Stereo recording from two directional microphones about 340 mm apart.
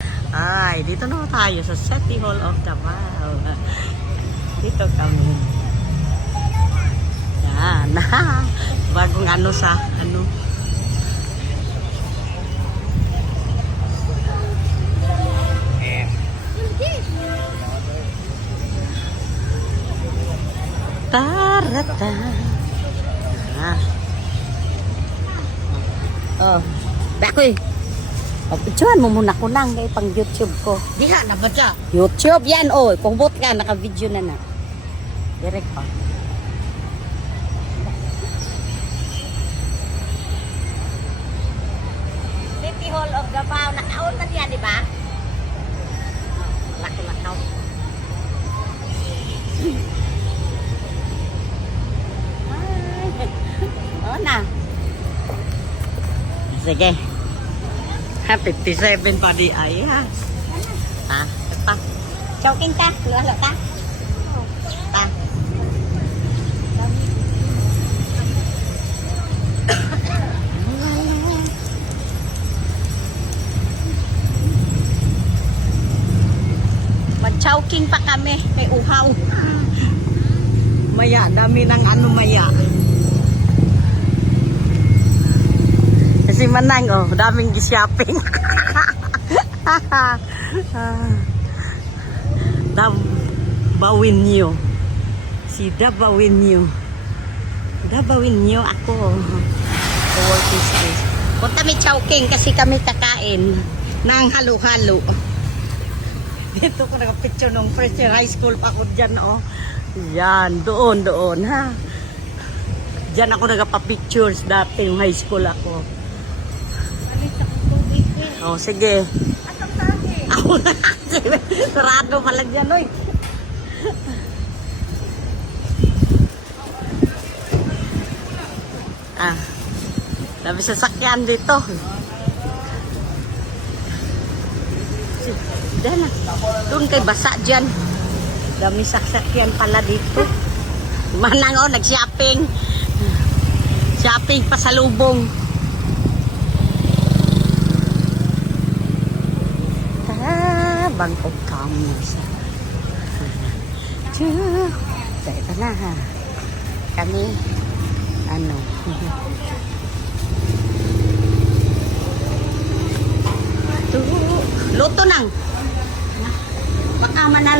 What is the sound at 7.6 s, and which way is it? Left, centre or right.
Speech, centre.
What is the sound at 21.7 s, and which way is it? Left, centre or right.
Speech, centre.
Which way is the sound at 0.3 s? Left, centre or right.
Centre.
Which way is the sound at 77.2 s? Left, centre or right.
Centre.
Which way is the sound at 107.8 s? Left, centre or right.
Right.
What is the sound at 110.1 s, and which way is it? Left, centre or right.
Speech, centre.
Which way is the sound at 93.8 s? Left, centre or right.
Centre.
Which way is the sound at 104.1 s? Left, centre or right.
Right.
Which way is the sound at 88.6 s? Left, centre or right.
Centre.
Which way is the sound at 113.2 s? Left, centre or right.
Centre.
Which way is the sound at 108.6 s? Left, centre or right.
Right.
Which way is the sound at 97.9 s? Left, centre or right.
Centre.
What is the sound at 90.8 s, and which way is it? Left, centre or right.
Speech, centre.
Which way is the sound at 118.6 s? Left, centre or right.
Centre.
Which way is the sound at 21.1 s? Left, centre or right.
Centre.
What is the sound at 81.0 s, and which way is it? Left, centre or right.
Speech, right.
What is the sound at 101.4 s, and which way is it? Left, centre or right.
Speech, centre.